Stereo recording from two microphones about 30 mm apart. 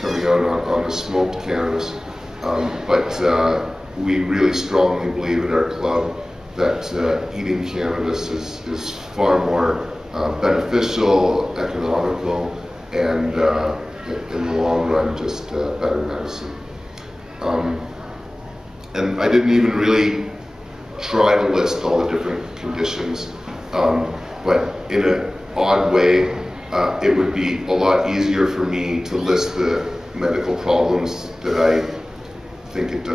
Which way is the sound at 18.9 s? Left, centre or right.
Centre.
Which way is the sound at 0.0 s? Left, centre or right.
Centre.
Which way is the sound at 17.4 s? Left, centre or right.
Centre.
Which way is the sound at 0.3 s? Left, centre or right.
Centre.